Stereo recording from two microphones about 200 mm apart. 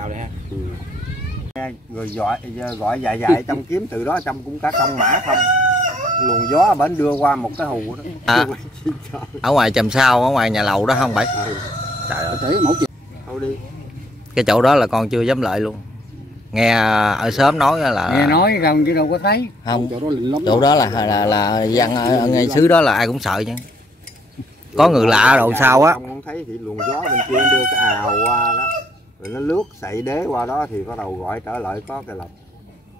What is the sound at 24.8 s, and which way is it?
Speech, centre (ahead or behind).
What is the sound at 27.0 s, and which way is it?
Chicken, 40° right (ahead or behind).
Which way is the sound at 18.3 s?
50° left (ahead or behind).